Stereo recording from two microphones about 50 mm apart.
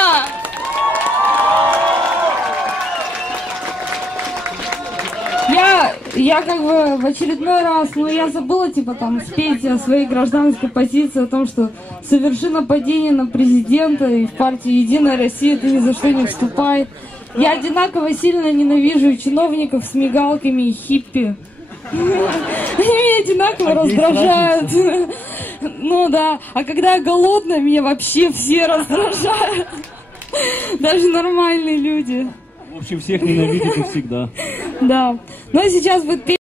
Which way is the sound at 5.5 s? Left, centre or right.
Left.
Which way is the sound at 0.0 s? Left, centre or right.
Left.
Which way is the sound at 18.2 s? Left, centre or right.
Left.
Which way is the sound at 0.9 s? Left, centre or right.
Right.